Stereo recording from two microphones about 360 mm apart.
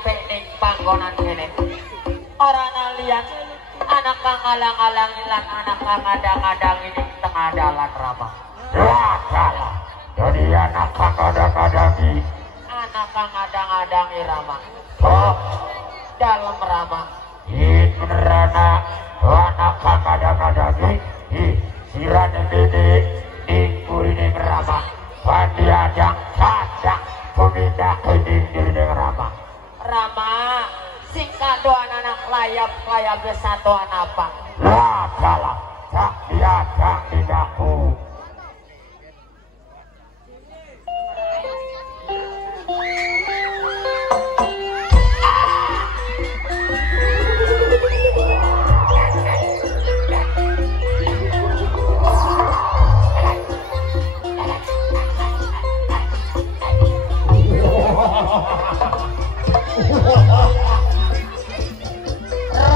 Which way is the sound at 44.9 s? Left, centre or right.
Centre.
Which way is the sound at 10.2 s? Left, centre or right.
Centre.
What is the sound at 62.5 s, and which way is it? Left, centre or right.
Music, centre.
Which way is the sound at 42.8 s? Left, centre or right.
Right.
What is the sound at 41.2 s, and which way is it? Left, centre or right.
Music, right.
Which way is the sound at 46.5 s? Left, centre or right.
Right.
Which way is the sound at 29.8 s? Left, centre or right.
Centre.